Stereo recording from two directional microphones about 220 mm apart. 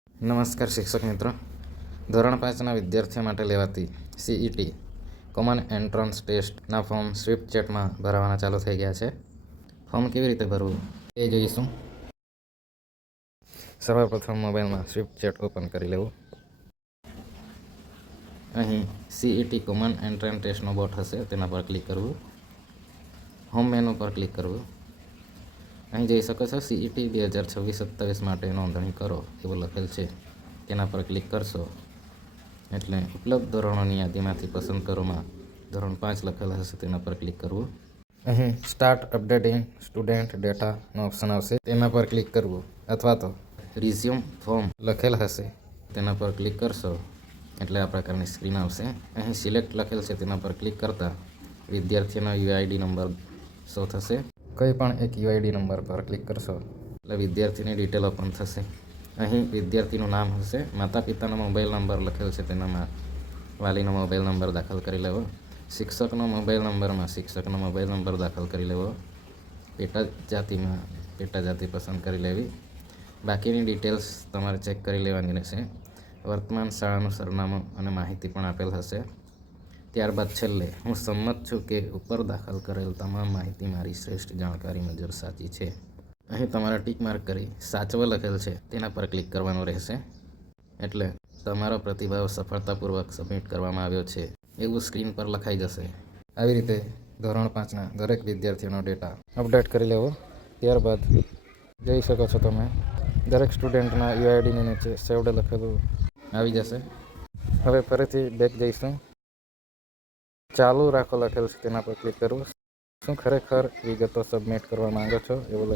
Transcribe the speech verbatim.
નમસ્કાર શિક્ષક મિત્રો. ધોરણ પાંચના વિદ્યાર્થીઓ માટે લેવાતી સીઈટી કોમન એન્ટ્રન્સ ટેસ્ટના ફોર્મ સ્વિફ્ટ ચેટમાં ભરવાના ચાલુ થઈ ગયા છે. ફોર્મ કેવી રીતે ભરવું એ જોઈશું. સર્વપ્રથમ મોબાઈલમાં સ્વિફ્ટ ચેટ ઓપન કરી લેવું. અહીં સીઈટી કોમન એન્ટ્રન્સ ટેસ્ટનો બોટ હશે, તેના પર ક્લિક કરવું. હોમ મેનુ પર ક્લિક કરવું. અહીં જોઈ શકો છો સીઈટી બે હજાર છવ્વીસ સત્તાવીસ માટે નોંધણી કરો એવું લખેલ છે. તેના પર ક્લિક કરશો એટલે ઉપલબ્ધ ધોરણોની યાદીમાંથી પસંદ કરોમાં ધોરણ પાંચ લખેલા હશે, તેના પર ક્લિક કરવું. અહીં સ્ટાર્ટ અપડેટિંગ સ્ટુડન્ટ ડેટાનો ઓપ્શન આવશે, તેના પર ક્લિક કરવું. અથવા તો રિઝ્યુમ ફોર્મ લખેલ હશે, તેના પર ક્લિક કરશો એટલે આ પ્રકારની સ્ક્રીન આવશે. અહીં સિલેક્ટ લખેલ છે, તેના પર ક્લિક કરતાં વિદ્યાર્થીનો યુઆઈડી નંબર શો થશે. કંઈ પણ એક યુઆઈડી નંબર પર ક્લિક કરશો એટલે વિદ્યાર્થીની ડિટેલ ઓપન થશે. અહીં વિદ્યાર્થીનું નામ હશે, માતા પિતાનો મોબાઈલ નંબર લખેલ છે, તેનામાં વાલીનો મોબાઈલ નંબર દાખલ કરી લેવો. શિક્ષકનો મોબાઈલ નંબરમાં શિક્ષકનો મોબાઈલ નંબર દાખલ કરી લેવો. પેટા જાતિમાં પેટા જાતિ પસંદ કરી લેવી. બાકીની ડિટેલ્સ તમારે ચેક કરી લેવાની રહેશે. વર્તમાન શાળાનું સરનામું અને માહિતી પણ આપેલ હશે. ત્યારબાદ છેલ્લે હું સંમત છું કે ઉપર દાખલ કરેલ તમામ માહિતી મારી શ્રેષ્ઠ જાણકારી મુજબ સાચી છે. અહીં તમારે ટીક માર્ક કરી સાચવો લખેલ છે, તેના પર ક્લિક કરવાનું રહેશે. એટલે તમારો પ્રતિભાવ સફળતાપૂર્વક સબમિટ કરવામાં આવ્યો છે એવું સ્ક્રીન પર લખાઈ જશે. આવી રીતે ધોરણ પાંચના દરેક વિદ્યાર્થીઓનો ડેટા અપડેટ કરી લેવો. ત્યારબાદ જોઈ શકો છો તમે દરેક સ્ટુડન્ટના યુઆઈડીની નીચે સેવડ લખેલું આવી જશે. હવે ફરીથી બેક જઈશું. ચાલુ રાખો લખેલ છે, તેના પર ક્લિક કરવું. શું ખરેખર વિગતો સબમિટ કરવા માંગો છો એવું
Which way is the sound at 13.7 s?
10° right (ahead or behind).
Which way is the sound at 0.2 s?
10° right (ahead or behind).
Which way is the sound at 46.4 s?
15° right (ahead or behind).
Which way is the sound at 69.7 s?
15° right (ahead or behind).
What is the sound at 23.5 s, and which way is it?
Speech, 15° right (ahead or behind).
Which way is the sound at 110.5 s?
10° right (ahead or behind).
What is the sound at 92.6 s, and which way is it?
Speech, 15° right (ahead or behind).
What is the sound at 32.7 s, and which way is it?
Speech, 15° right (ahead or behind).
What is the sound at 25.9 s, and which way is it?
Speech, 15° right (ahead or behind).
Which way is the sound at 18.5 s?
15° right (ahead or behind).